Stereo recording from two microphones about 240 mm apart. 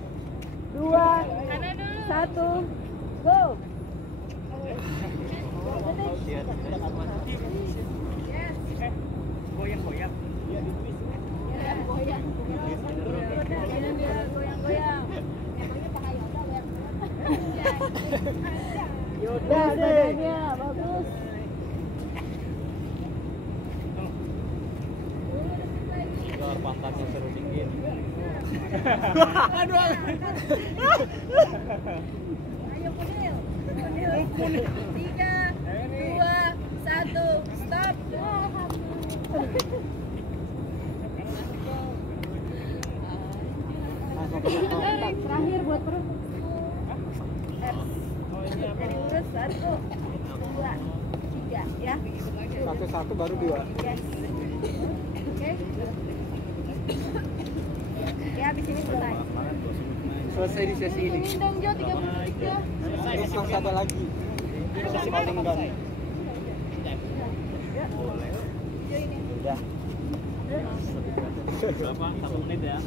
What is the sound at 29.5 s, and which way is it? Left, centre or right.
A man's voice, right.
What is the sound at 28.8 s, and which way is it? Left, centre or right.
Speech, right.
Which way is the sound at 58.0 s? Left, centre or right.
Left.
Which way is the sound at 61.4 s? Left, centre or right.
Left.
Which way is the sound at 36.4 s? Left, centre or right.
Right.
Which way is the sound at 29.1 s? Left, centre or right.
Centre.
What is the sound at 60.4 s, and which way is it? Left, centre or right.
Speech, centre.